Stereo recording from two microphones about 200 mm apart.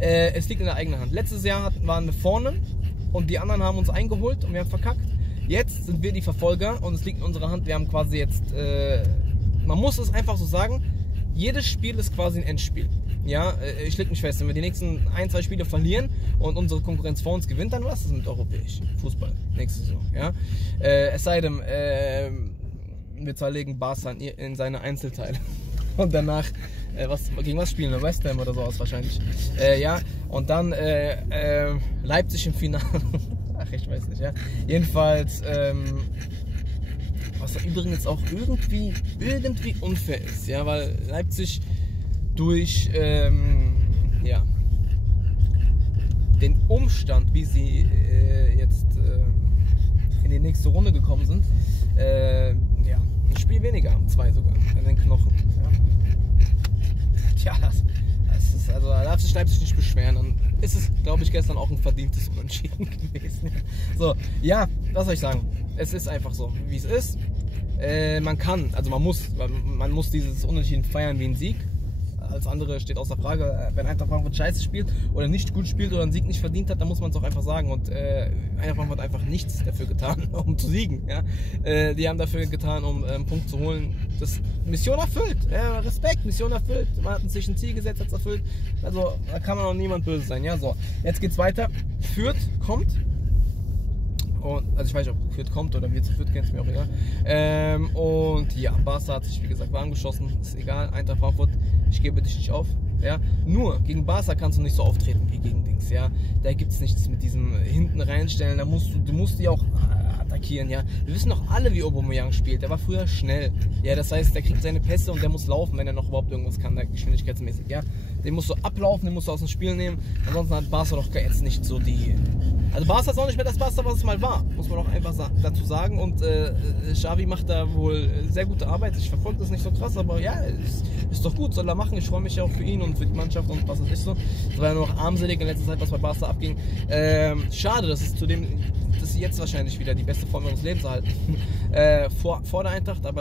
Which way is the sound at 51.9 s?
5° left (ahead or behind).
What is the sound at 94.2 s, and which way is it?
Speech, 5° left (ahead or behind).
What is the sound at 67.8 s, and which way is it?
Speech, 5° left (ahead or behind).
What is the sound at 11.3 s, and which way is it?
Speech, 5° left (ahead or behind).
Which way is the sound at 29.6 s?
5° left (ahead or behind).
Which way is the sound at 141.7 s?
5° left (ahead or behind).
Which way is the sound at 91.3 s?
10° left (ahead or behind).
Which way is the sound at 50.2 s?
5° left (ahead or behind).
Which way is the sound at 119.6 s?
Centre (ahead or behind).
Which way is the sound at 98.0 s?
5° left (ahead or behind).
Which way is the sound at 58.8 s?
Centre (ahead or behind).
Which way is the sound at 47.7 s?
5° left (ahead or behind).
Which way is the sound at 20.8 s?
5° left (ahead or behind).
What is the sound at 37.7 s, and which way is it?
Speech, 5° left (ahead or behind).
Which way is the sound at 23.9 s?
5° left (ahead or behind).